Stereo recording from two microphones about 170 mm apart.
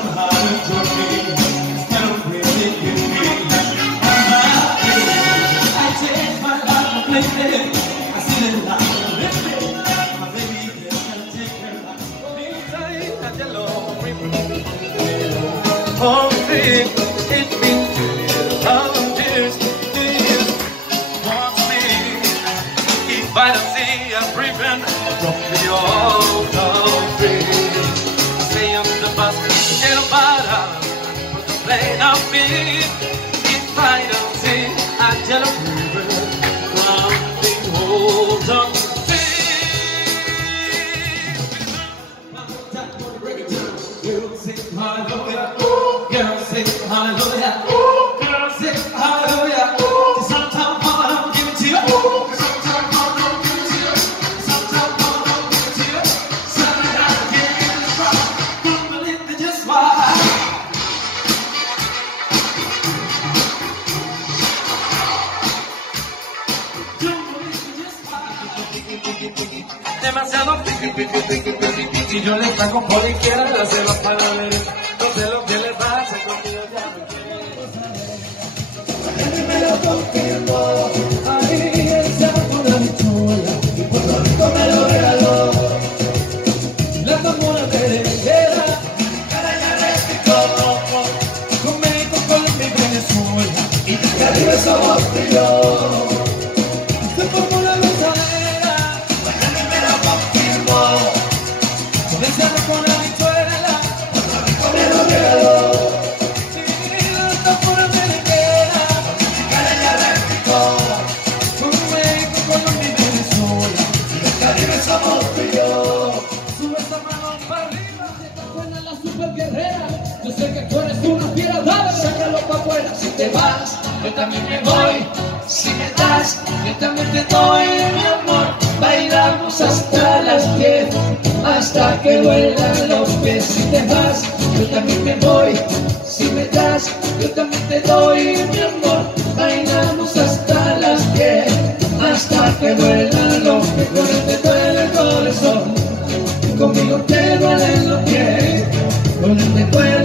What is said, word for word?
Demasiado piqui, piqui, piqui, piqui, piqui. Yo le saco por izquierda, se va para la derecha. No sé lo que le pasa, conmigo ya me quiere. Me lo confirmó, ahí él se va con la bichuela. Y Puerto Rico me lo regaló. La tomó una berenjera, cara ya recicló. Con México, Colombia y Venezuela. Y de Caribe somos tú y yo. Se formó la gozadera, Miami me lo confirmó. Comenzando con la bichuela, Puerto Rico me lo regaló. Sí, la tomó una berenjera, cara ya recicló. Con México, Colombia y Venezuela. Y de Caribe somos tú y yo. Sube esa mano para arriba. Esta buena la super guerrera. Yo sé que tú eres una fiera, dale, sácalo pa' afuera. Si te vas, yo también me voy. Si me das, yo también te doy, mi amor. Bailamos hasta las diez, hasta que duelan los pies. Si te vas, yo también me voy. Si me das, yo también te doy, mi amor. Bailamos hasta las diez, hasta que duelan los pies. Con él te duele el corazón, conmigo te duelen los pies. Con él te duele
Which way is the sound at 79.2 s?
60° left (ahead or behind).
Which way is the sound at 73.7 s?
70° right (ahead or behind).